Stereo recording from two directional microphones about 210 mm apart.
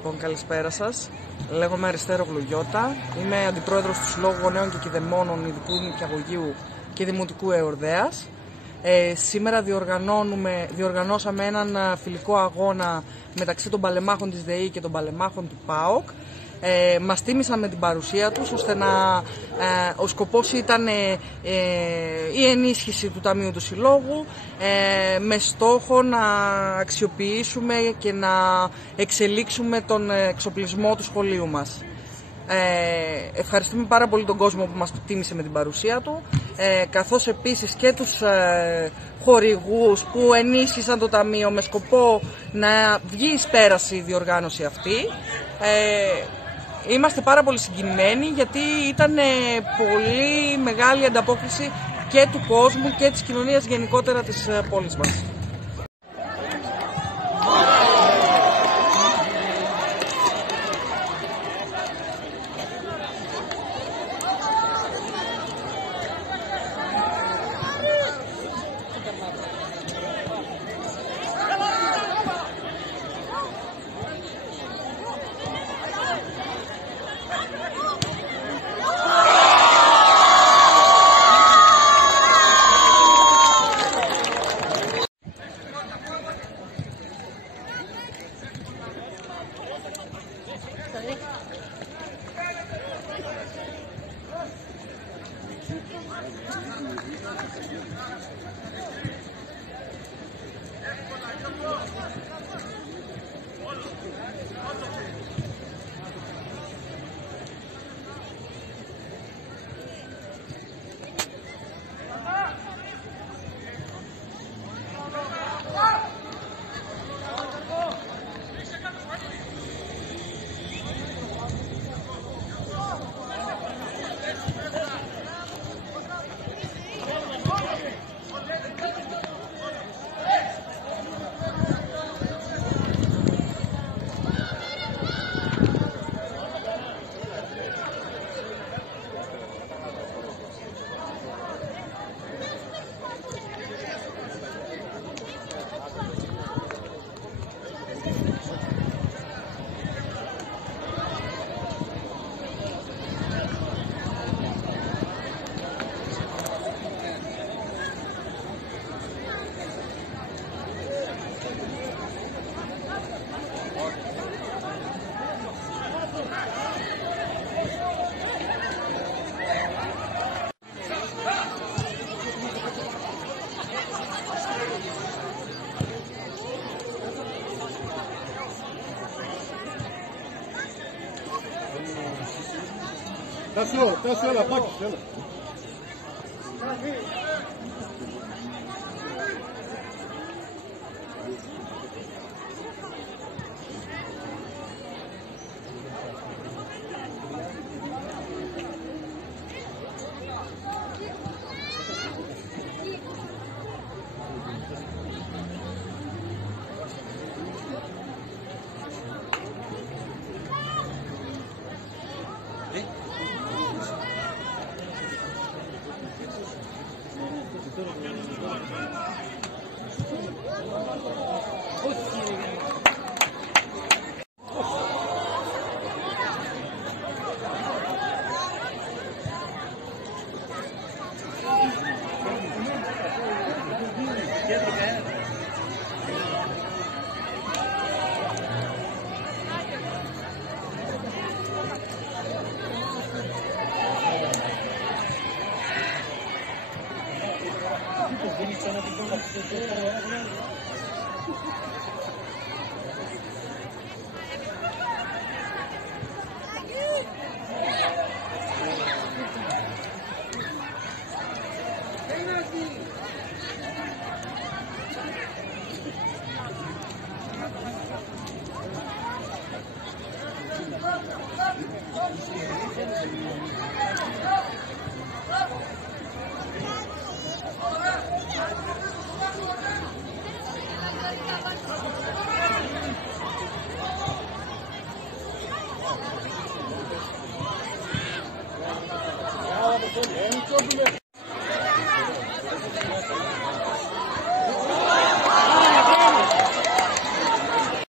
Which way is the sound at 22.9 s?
5° left (ahead or behind).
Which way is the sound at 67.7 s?
15° right (ahead or behind).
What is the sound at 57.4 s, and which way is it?
Crowd, 35° right (ahead or behind).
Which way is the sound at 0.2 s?
5° left (ahead or behind).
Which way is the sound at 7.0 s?
5° left (ahead or behind).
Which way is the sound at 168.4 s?
50° right (ahead or behind).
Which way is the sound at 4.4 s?
15° left (ahead or behind).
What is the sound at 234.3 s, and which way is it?
Chatter, 55° right (ahead or behind).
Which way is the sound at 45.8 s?
Centre (ahead or behind).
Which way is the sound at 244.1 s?
50° right (ahead or behind).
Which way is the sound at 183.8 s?
55° right (ahead or behind).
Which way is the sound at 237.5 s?
50° right (ahead or behind).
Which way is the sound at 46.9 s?
5° left (ahead or behind).